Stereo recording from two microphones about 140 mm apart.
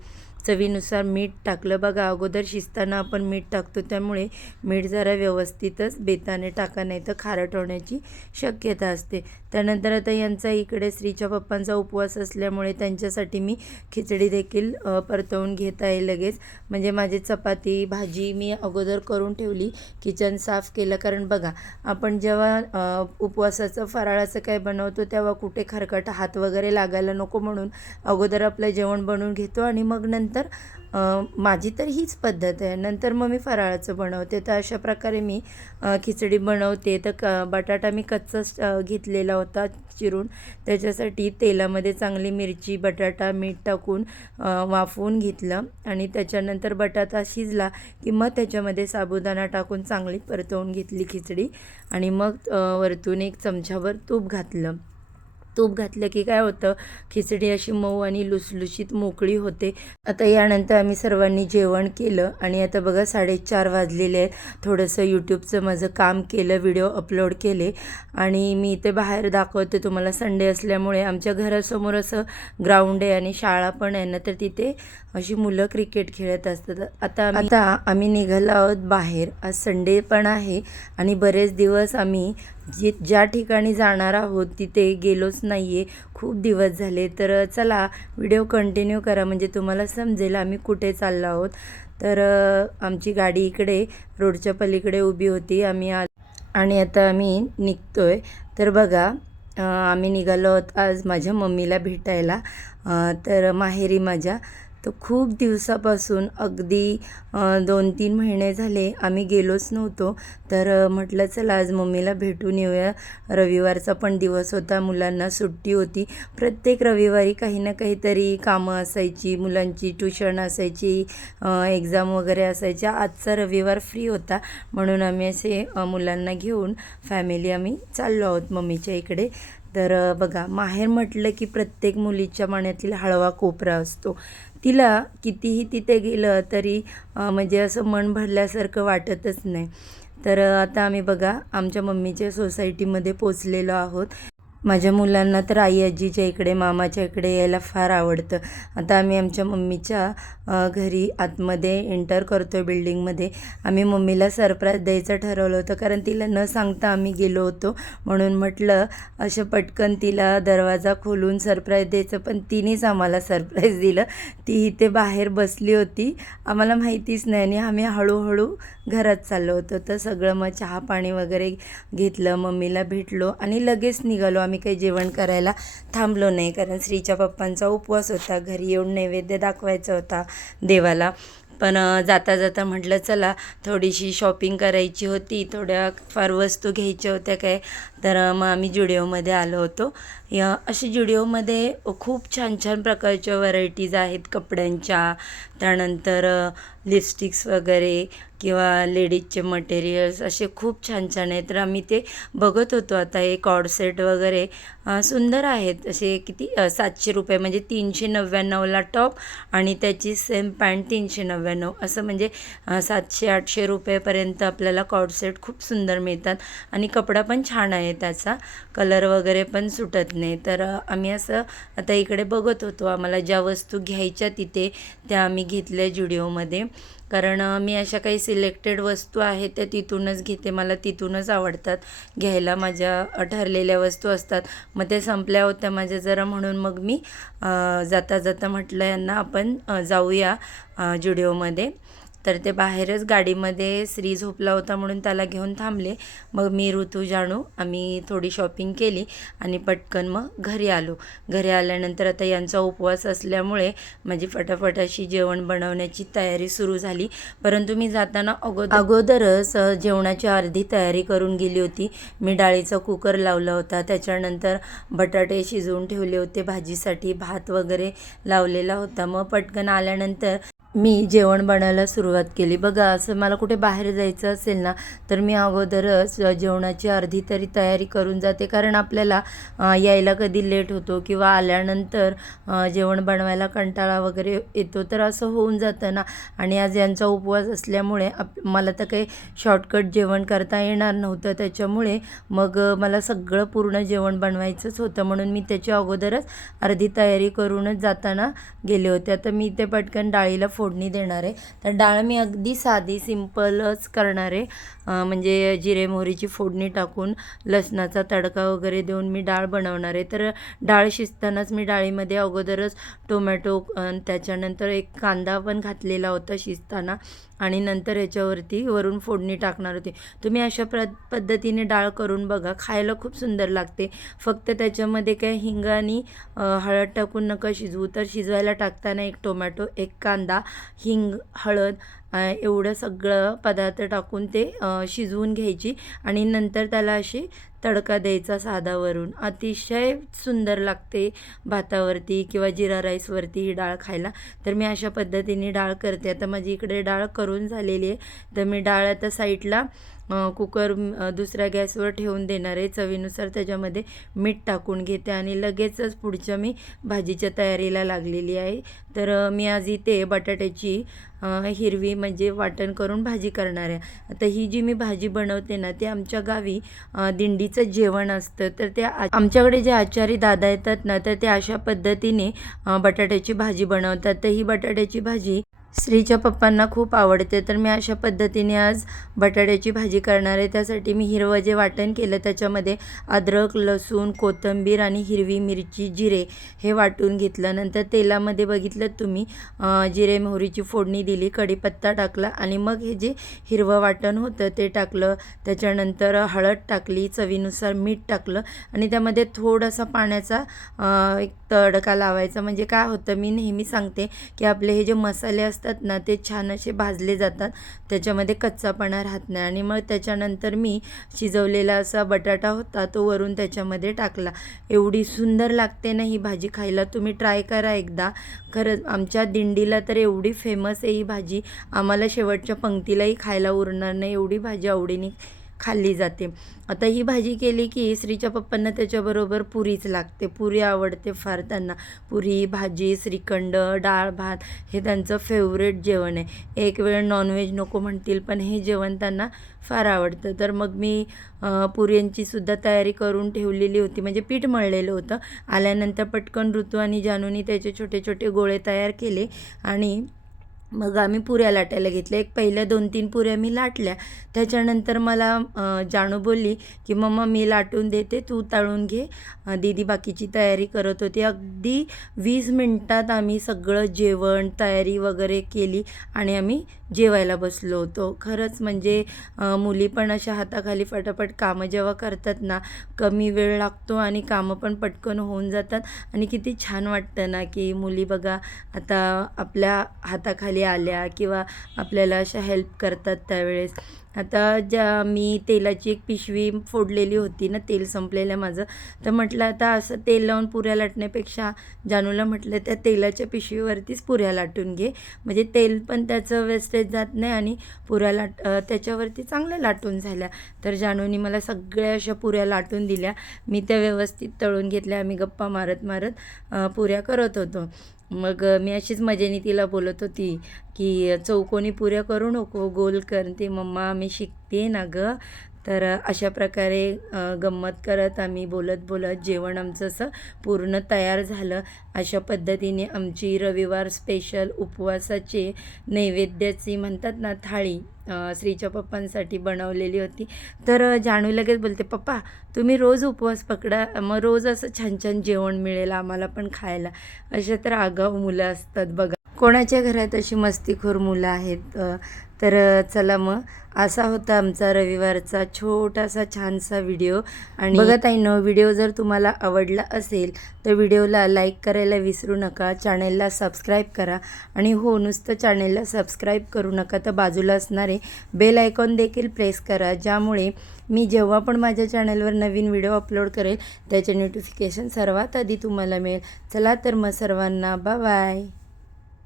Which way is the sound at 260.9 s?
15° right (ahead or behind).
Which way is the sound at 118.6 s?
15° right (ahead or behind).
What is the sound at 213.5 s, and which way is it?
Speech, 10° right (ahead or behind).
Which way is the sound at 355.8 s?
10° right (ahead or behind).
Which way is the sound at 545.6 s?
15° right (ahead or behind).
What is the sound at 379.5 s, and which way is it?
Speech, 15° right (ahead or behind).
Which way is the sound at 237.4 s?
20° right (ahead or behind).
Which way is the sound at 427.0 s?
15° right (ahead or behind).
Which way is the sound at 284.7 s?
15° right (ahead or behind).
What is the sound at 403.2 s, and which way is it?
A woman's voice, 15° right (ahead or behind).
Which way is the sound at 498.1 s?
15° right (ahead or behind).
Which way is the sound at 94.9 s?
15° right (ahead or behind).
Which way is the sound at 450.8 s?
15° right (ahead or behind).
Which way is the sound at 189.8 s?
15° right (ahead or behind).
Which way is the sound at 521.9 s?
15° right (ahead or behind).